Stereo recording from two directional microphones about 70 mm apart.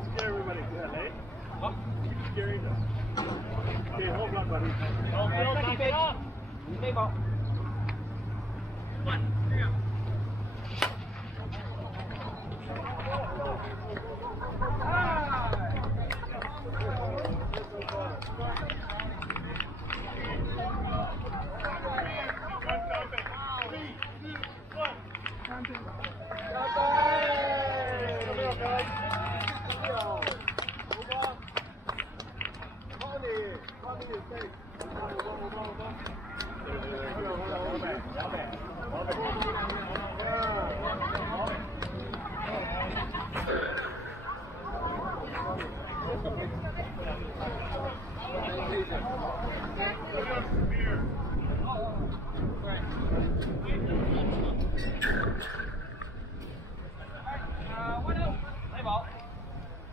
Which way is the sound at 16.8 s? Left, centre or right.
Right.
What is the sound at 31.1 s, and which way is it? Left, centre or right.
Run, right.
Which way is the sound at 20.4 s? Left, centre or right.
Right.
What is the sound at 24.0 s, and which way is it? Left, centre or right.
Run, left.